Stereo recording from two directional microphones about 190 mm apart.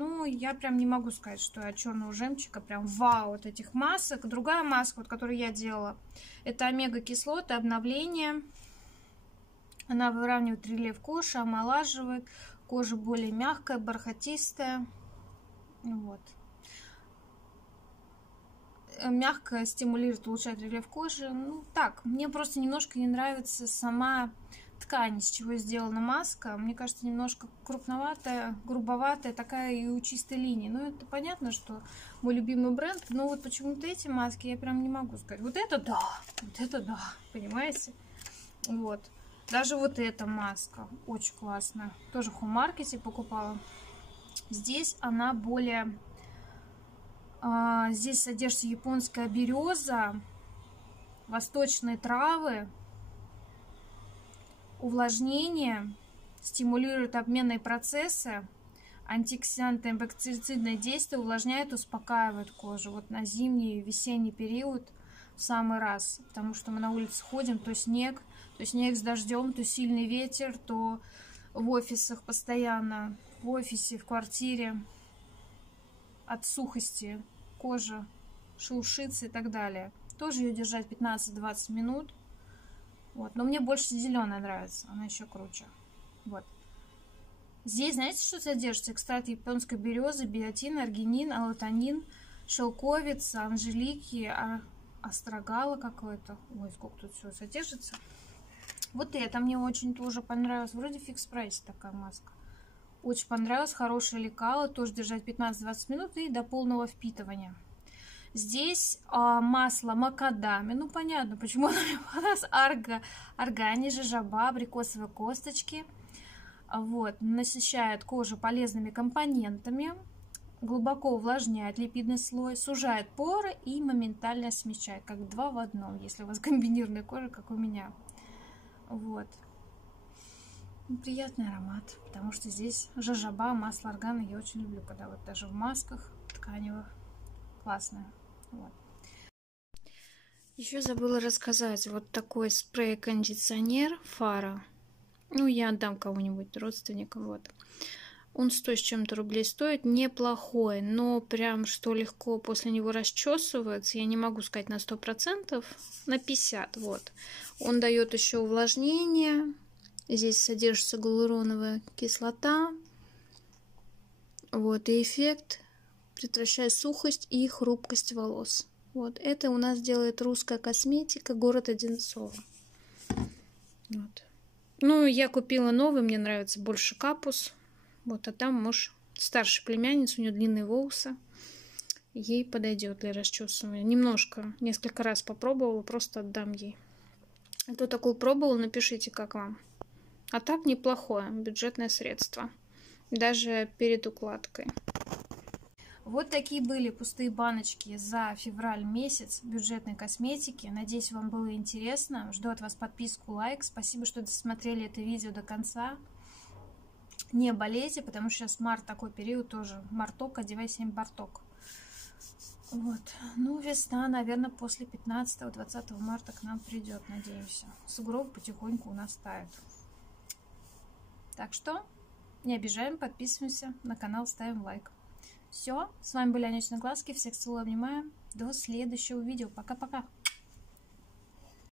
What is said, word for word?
Ну, я прям не могу сказать, что от черного жемчуга прям вау от этих масок. Другая маска, вот, которую я делала, это омега-кислоты, обновление. Она выравнивает рельеф кожи, омолаживает. Кожа более мягкая, бархатистая. Вот. Мягко стимулирует, улучшает рельеф кожи. Ну, так, мне просто немножко не нравится сама ткань, из чего сделана маска. Мне кажется, немножко крупноватая, грубоватая, такая и у чистой линии. Ну, это понятно, что мой любимый бренд, но вот почему-то эти маски я прям не могу сказать. Вот это да, вот это да, понимаете? Вот. Даже вот эта маска очень классная. Тоже в Хоум-маркете покупала. Здесь она более... Здесь содержится японская береза, восточные травы, увлажнение, стимулирует обменные процессы, антиоксидантное и бактерицидное действие, увлажняет, успокаивает кожу. Вот на зимний и весенний период в самый раз, потому что мы на улице ходим, то снег, то снег с дождем, то сильный ветер, то в офисах постоянно, в офисе, в квартире. От сухости кожа шелушится и так далее. Тоже ее держать пятнадцать-двадцать минут. Вот. Но мне больше зеленая нравится. Она еще круче. Вот. Здесь, знаете, что содержится? Экстракт японской березы, биотин, аргинин, аллотонин, шелковица, анжелики, астрагала какой-то. Ой, сколько тут всего содержится. Вот это мне очень тоже понравилось. Вроде в фикс прайсе такая маска. Очень понравилось, хорошее лекало, тоже держать пятнадцать-двадцать минут и до полного впитывания. Здесь а, масло макадами, ну понятно, почему оно мне понравилось, арго, органи, жожоба, абрикосовые косточки. Вот, насыщает кожу полезными компонентами, глубоко увлажняет липидный слой, сужает поры и моментально смягчает, как два в одном, если у вас комбинированная кожа, как у меня. Вот. Приятный аромат, потому что здесь жожоба, масло органа я очень люблю, когда вот даже в масках тканевых. Классная. Вот. Еще забыла рассказать, вот такой спрей-кондиционер Фара. Ну, я отдам кому-нибудь, родственникам. Вот. Он сто с чем-то рублей стоит, неплохой, но прям что легко после него расчесывается, я не могу сказать на сто процентов, на пятьдесят. Вот. Он дает еще увлажнение. Здесь содержится гиалуроновая кислота. Вот, и эффект предотвращает сухость и хрупкость волос. Вот, это у нас делает русская косметика, город Одинцово. Вот. Ну, я купила новый, мне нравится больше капус. Вот, а там муж старший племянница, у нее длинные волосы. Ей подойдет для расчесывания. Немножко, несколько раз попробовала, просто отдам ей. Кто такую пробовал, напишите, как вам. А так неплохое бюджетное средство, даже перед укладкой. Вот такие были пустые баночки за февраль месяц бюджетной косметики. Надеюсь, вам было интересно. Жду от вас подписку, лайк. Спасибо, что досмотрели это видео до конца. Не болейте, потому что сейчас март, такой период тоже. Марток, одевай семь барток. Вот. Ну, весна, наверное, после пятнадцатого-двадцатого марта к нам придет, надеемся. Сугроб потихоньку у нас тает. Так что не обижаем, подписываемся на канал, ставим лайк. Все, с вами были Анютины глазки. Всех целую, обнимаю. До следующего видео. Пока-пока.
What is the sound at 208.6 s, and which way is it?
A woman's voice, 5° right (ahead or behind).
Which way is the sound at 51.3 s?
10° right (ahead or behind).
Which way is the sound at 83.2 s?
10° right (ahead or behind).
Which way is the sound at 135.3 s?
10° right (ahead or behind).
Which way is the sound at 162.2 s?
15° left (ahead or behind).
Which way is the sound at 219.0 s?
Centre (ahead or behind).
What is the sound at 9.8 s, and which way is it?
A woman's voice, 5° right (ahead or behind).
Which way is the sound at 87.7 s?
10° right (ahead or behind).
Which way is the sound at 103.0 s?
10° right (ahead or behind).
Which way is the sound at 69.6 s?
10° right (ahead or behind).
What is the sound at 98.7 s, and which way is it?
Speech, centre (ahead or behind).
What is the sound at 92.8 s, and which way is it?
A woman's voice, 5° right (ahead or behind).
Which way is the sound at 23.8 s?
10° right (ahead or behind).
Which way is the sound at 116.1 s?
10° right (ahead or behind).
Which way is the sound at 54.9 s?
10° right (ahead or behind).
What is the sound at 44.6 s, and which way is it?
Speech, 10° right (ahead or behind).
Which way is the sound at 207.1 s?
5° right (ahead or behind).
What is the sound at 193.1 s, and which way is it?
Speech, 10° left (ahead or behind).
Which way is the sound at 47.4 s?
5° right (ahead or behind).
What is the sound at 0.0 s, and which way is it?
A woman's voice, 10° right (ahead or behind).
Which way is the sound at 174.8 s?
10° left (ahead or behind).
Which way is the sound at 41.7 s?
15° right (ahead or behind).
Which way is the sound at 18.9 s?
5° right (ahead or behind).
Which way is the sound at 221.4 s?
5° right (ahead or behind).